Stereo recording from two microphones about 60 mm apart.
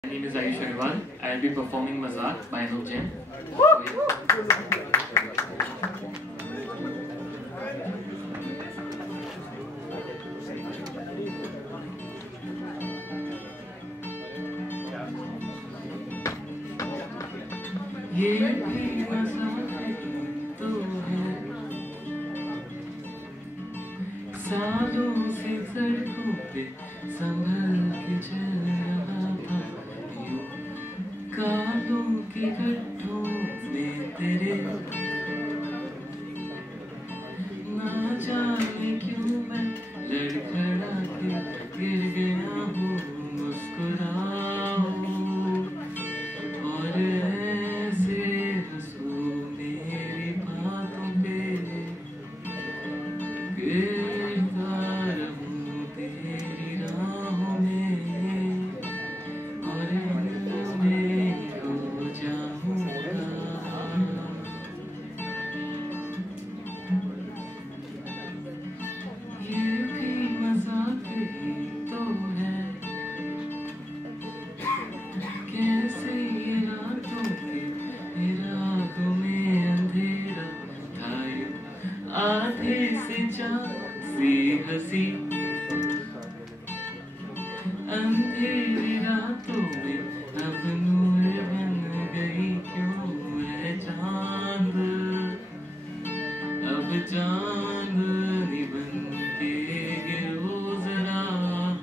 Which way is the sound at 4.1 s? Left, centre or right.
Left.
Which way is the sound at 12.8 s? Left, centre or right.
Left.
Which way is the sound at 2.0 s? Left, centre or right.
Right.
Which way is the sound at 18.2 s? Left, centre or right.
Left.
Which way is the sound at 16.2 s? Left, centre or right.
Left.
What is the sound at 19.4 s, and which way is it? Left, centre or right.
Music, left.